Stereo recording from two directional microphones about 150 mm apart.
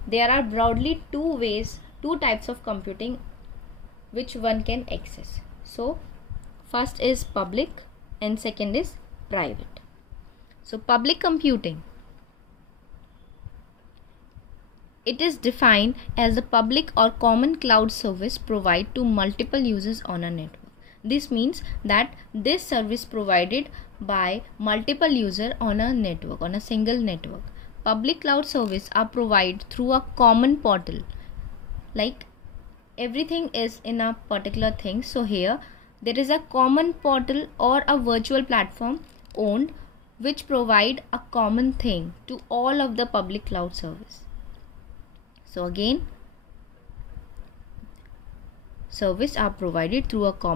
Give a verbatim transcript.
there are broadly two ways, two types of computing which one can access. So first is public and second is private. So public computing, it is defined as a public or common cloud service provided to multiple users on a network. This means that this service provided by multiple users on a network, on a single network. Public cloud service are provided through a common portal. Like everything is in a particular thing. So here there is a common portal or a virtual platform owned which provide a common thing to all of the public cloud service. So again, service are provided through a common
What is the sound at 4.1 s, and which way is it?
A woman's voice, 45° left (ahead or behind).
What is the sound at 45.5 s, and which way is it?
A woman's voice, 65° left (ahead or behind).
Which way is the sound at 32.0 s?
55° left (ahead or behind).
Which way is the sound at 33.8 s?
55° left (ahead or behind).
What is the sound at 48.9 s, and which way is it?
A woman's voice, 65° left (ahead or behind).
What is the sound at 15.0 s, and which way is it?
A woman's voice, 55° left (ahead or behind).